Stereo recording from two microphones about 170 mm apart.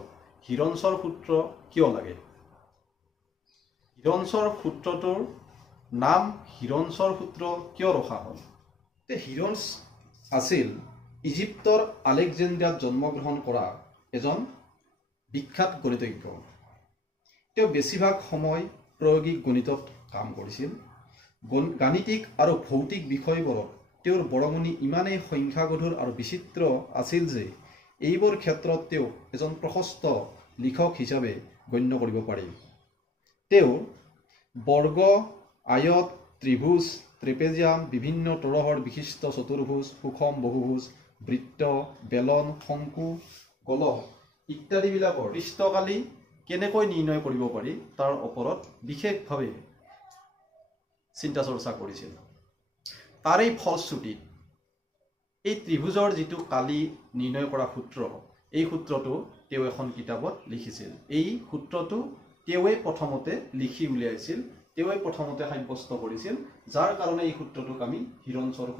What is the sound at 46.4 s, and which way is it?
Speech, centre (ahead or behind).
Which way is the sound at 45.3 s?
5° left (ahead or behind).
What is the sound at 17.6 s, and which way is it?
Speech, 70° left (ahead or behind).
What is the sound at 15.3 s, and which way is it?
Speech, 65° left (ahead or behind).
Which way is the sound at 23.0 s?
65° left (ahead or behind).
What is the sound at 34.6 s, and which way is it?
Speech, 65° left (ahead or behind).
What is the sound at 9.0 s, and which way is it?
Speech, 65° left (ahead or behind).